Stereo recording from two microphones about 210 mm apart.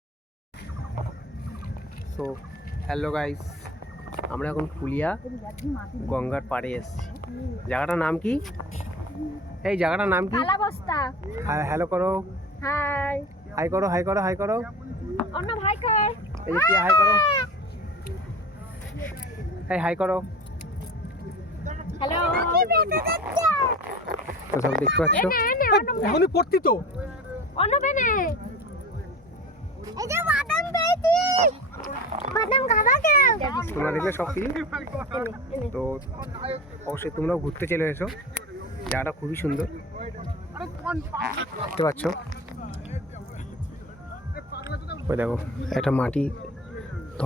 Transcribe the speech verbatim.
So hello guys, আমরা এখন ফুলিয়া গঙ্গার পাড়ে এসেছি। জায়গাটার নাম কি? এই জায়গাটার নাম কি? থালাবস্তা। হ্যাঁ, হ্যালো করো। হাই হাই করো, হাই করো, হাই করো। অন্য ভাই কর। এই কি হাই করো? এই হাই করো। হ্যালো। তো সব দেখতে পাচ্ছ? এখনই পড়তি তো। অন্য বেনে। এই যে বাদাম পেয়েছি। বাদাম খাবা কে? তোমরা দেখলে সব কি? তো অবশ্যই তোমরাও ঘুরতে চলে এসো। জায়গাটা খুবই সুন্দর, দেখতে পাচ্ছ। ওই দেখো একটা মাটি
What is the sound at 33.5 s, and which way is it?
Speech, 10° left (ahead or behind).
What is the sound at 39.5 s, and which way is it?
Speech, 35° right (ahead or behind).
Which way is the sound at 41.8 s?
10° left (ahead or behind).